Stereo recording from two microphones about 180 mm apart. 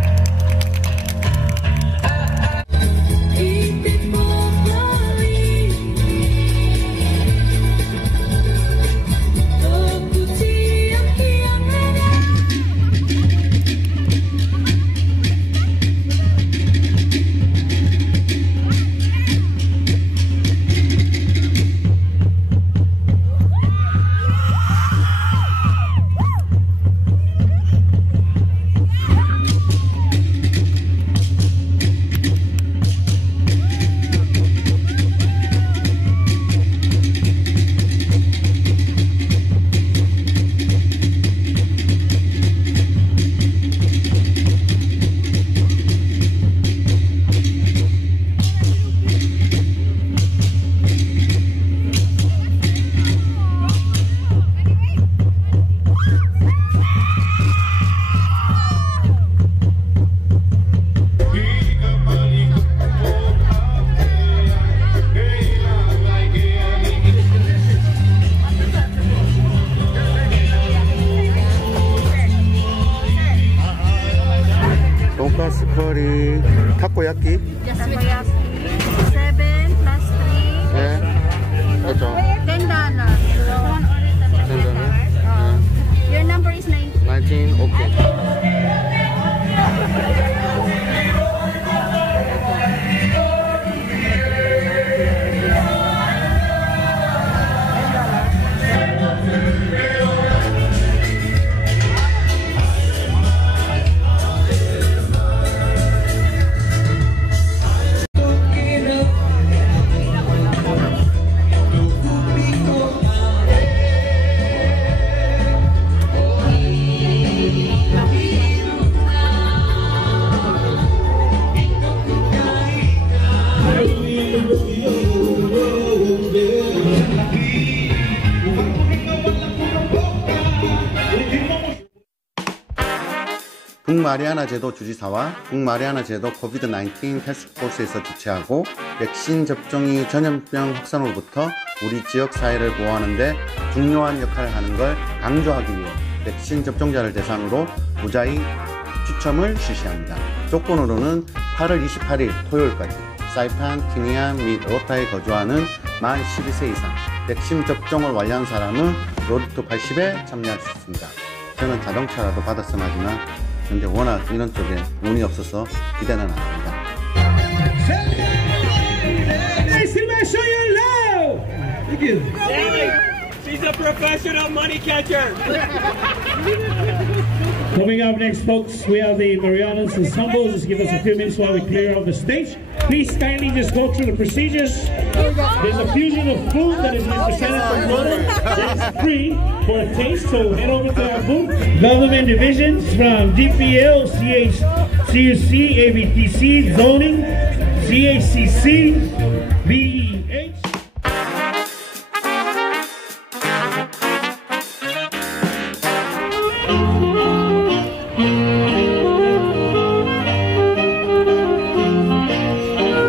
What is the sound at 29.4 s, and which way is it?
Music, 10° right (ahead or behind).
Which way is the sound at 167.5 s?
75° left (ahead or behind).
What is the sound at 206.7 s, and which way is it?
Saxophone, 20° left (ahead or behind).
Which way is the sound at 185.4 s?
45° left (ahead or behind).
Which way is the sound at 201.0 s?
Centre (ahead or behind).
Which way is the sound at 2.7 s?
40° left (ahead or behind).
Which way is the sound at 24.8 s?
40° left (ahead or behind).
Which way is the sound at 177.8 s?
90° left.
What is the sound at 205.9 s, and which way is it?
Music, centre (ahead or behind).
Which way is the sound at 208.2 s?
25° left (ahead or behind).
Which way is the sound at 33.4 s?
10° right (ahead or behind).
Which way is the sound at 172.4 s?
55° right (ahead or behind).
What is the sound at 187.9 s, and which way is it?
Speech, centre (ahead or behind).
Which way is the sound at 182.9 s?
80° left.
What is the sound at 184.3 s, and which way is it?
Speech, 75° left (ahead or behind).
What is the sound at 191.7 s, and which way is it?
A man's voice, 90° left.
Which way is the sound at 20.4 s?
15° right (ahead or behind).